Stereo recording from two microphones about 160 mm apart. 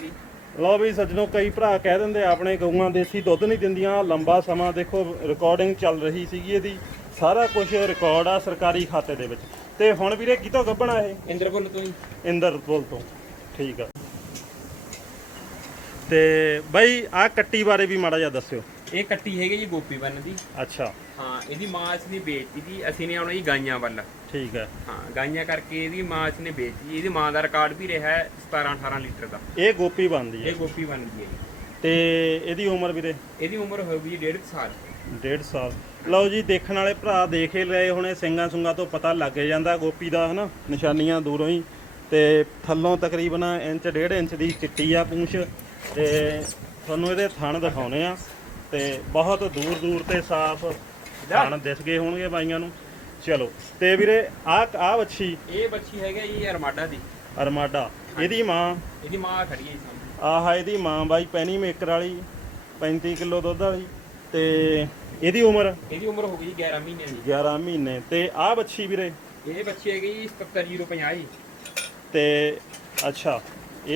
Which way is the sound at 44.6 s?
15° right (ahead or behind).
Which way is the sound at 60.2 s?
10° right (ahead or behind).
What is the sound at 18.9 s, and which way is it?
Speech, 15° left (ahead or behind).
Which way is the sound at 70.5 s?
75° left (ahead or behind).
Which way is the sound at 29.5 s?
Centre (ahead or behind).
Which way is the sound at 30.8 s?
55° left (ahead or behind).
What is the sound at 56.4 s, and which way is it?
Speech, 5° left (ahead or behind).